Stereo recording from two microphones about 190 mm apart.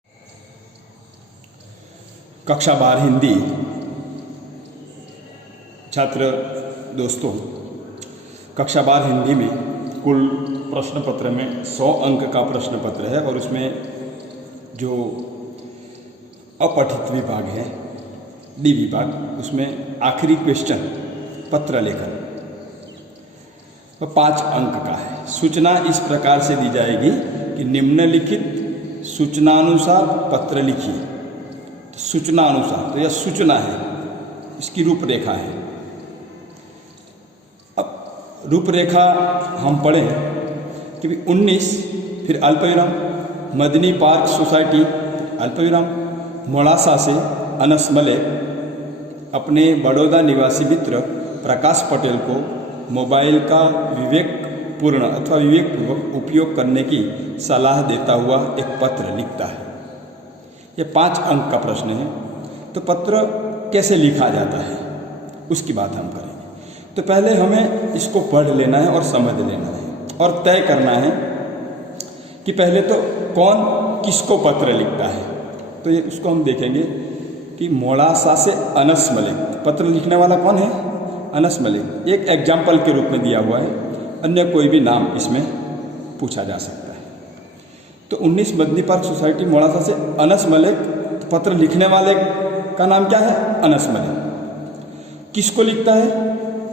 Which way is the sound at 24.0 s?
35° right (ahead or behind).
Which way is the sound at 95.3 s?
35° right (ahead or behind).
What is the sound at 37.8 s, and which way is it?
Burping, 35° right (ahead or behind).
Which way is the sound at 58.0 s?
35° right (ahead or behind).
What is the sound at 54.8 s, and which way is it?
A man's voice, 35° right (ahead or behind).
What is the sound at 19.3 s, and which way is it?
A man's voice, 40° right (ahead or behind).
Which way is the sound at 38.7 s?
35° right (ahead or behind).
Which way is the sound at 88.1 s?
35° right (ahead or behind).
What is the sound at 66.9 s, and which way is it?
A man's voice, 35° right (ahead or behind).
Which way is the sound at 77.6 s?
35° right (ahead or behind).